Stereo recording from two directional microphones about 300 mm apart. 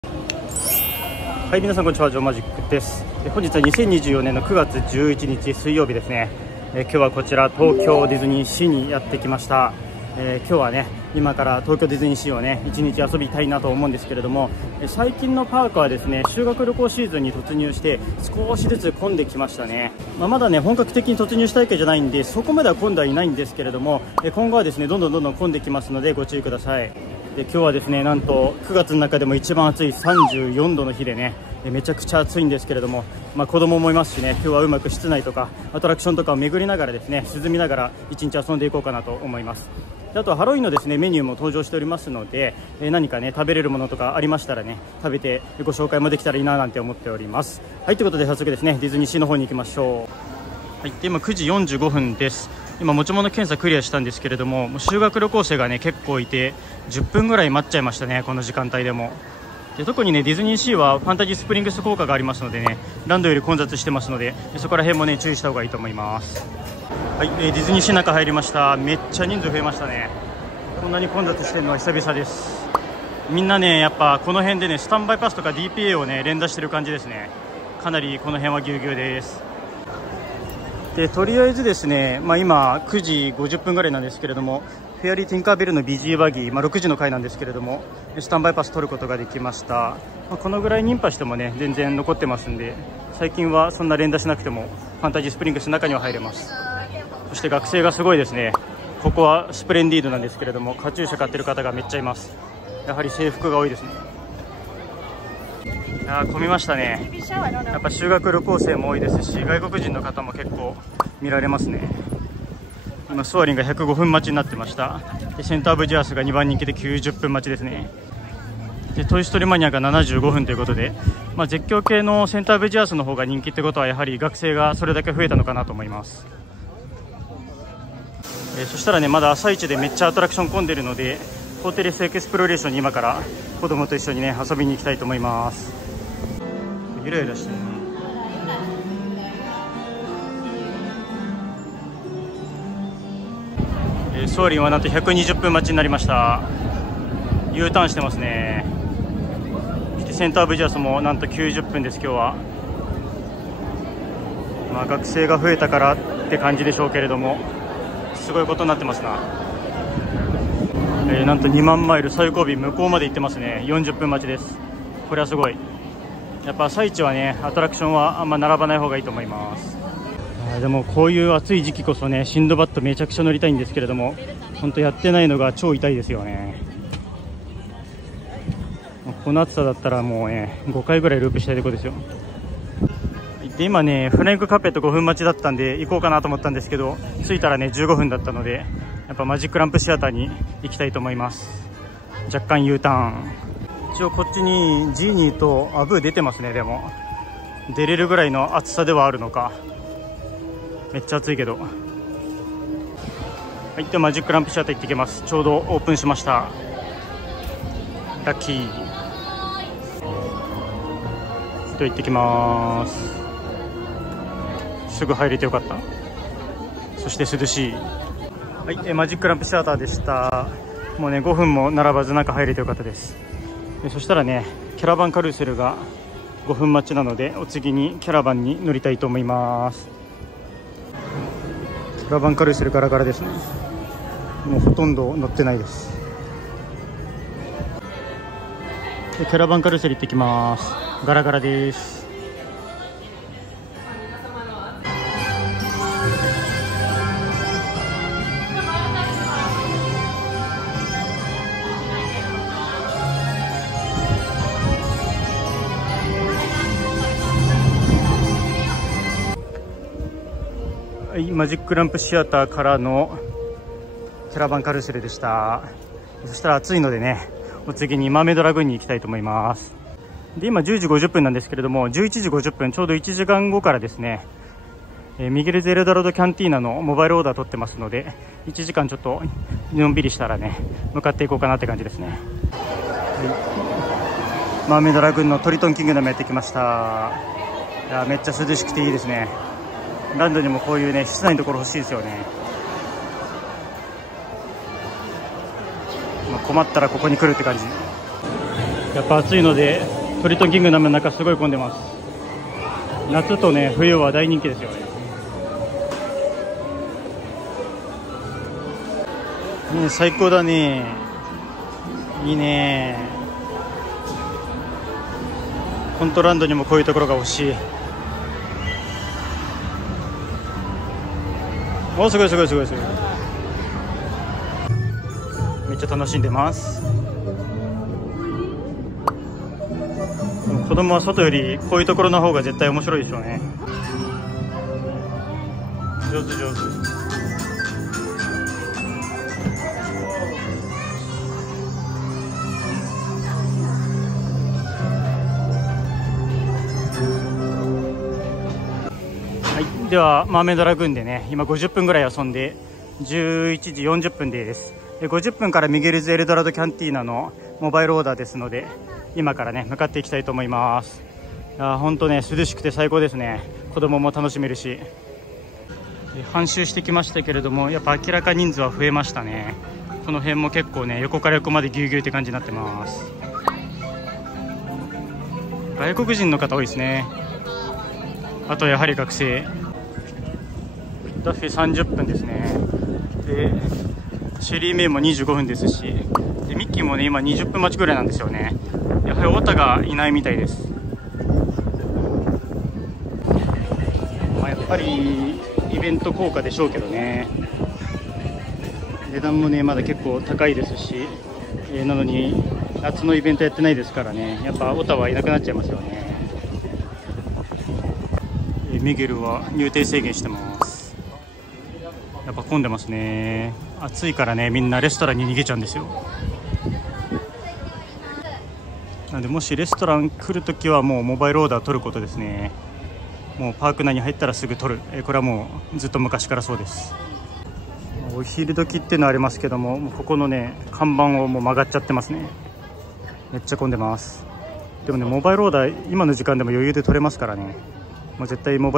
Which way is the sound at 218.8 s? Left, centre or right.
Centre.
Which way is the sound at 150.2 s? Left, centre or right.
Centre.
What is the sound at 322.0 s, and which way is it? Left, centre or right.
A man's voice, centre.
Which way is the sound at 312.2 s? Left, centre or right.
Centre.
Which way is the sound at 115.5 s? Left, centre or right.
Centre.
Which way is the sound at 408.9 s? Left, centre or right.
Centre.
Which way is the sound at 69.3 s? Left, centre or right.
Centre.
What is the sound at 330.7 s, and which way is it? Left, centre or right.
A man's voice, centre.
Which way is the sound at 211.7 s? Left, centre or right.
Centre.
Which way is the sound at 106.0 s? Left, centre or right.
Centre.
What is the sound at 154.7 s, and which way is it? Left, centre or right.
Speech, centre.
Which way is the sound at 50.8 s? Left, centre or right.
Centre.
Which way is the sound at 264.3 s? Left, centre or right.
Centre.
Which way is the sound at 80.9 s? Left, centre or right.
Centre.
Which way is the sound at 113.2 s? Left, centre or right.
Centre.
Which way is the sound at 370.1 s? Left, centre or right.
Centre.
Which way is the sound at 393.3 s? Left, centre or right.
Centre.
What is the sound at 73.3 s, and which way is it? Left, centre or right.
Speech, centre.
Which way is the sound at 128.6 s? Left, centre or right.
Centre.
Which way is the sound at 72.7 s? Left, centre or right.
Centre.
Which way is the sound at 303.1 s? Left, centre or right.
Centre.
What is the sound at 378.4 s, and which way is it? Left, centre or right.
Speech, centre.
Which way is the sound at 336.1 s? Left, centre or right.
Centre.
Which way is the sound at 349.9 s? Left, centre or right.
Centre.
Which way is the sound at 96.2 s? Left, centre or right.
Centre.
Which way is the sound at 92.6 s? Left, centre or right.
Centre.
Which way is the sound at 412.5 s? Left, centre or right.
Centre.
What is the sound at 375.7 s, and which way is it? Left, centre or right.
Speech, centre.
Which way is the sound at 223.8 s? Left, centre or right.
Centre.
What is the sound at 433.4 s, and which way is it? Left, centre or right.
Speech, centre.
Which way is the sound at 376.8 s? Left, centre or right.
Left.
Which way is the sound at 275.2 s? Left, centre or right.
Centre.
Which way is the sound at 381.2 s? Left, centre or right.
Centre.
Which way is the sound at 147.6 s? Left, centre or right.
Centre.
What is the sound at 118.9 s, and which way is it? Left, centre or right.
Speech, centre.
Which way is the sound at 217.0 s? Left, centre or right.
Centre.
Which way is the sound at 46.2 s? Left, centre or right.
Centre.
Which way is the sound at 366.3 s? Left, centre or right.
Centre.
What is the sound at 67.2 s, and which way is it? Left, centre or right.
Speech, centre.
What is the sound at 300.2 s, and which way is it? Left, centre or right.
A man's voice, centre.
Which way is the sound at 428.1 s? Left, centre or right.
Centre.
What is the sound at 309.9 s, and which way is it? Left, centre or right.
A man's voice, centre.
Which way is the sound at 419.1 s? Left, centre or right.
Centre.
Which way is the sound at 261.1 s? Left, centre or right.
Centre.